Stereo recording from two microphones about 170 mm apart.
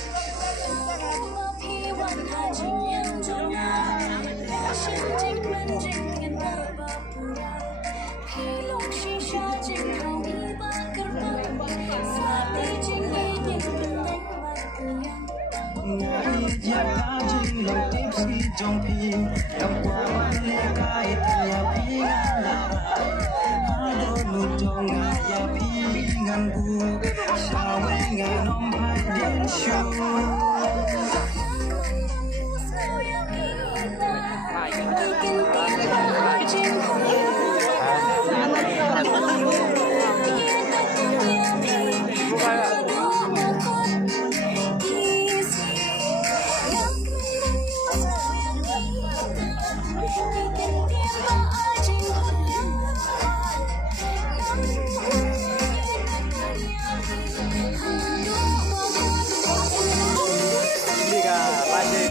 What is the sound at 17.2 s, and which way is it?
Music, 20° left (ahead or behind).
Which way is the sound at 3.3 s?
80° right.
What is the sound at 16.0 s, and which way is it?
Music, 25° right (ahead or behind).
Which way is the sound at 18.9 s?
20° right (ahead or behind).